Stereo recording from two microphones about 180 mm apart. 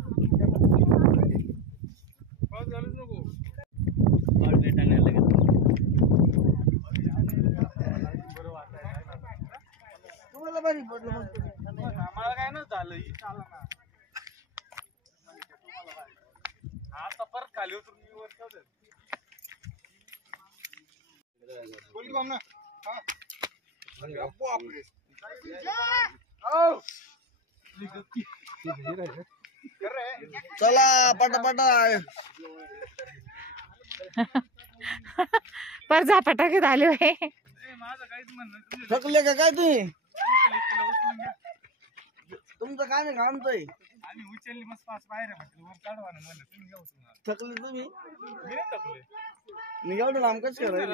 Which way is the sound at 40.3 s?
55° right (ahead or behind).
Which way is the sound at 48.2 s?
45° right (ahead or behind).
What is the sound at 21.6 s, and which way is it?
Speech, 55° right (ahead or behind).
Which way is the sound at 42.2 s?
55° right (ahead or behind).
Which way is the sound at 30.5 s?
45° left (ahead or behind).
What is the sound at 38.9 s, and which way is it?
Speech, 25° right (ahead or behind).